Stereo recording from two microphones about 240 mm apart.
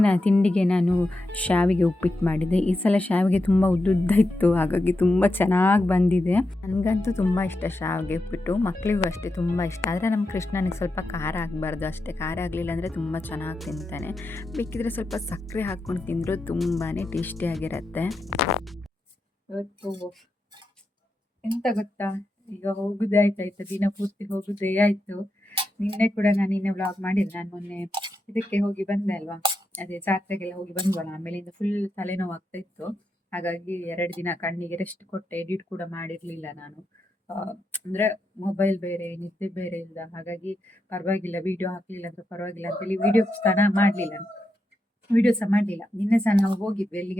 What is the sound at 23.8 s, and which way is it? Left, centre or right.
Speech, centre.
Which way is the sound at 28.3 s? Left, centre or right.
Centre.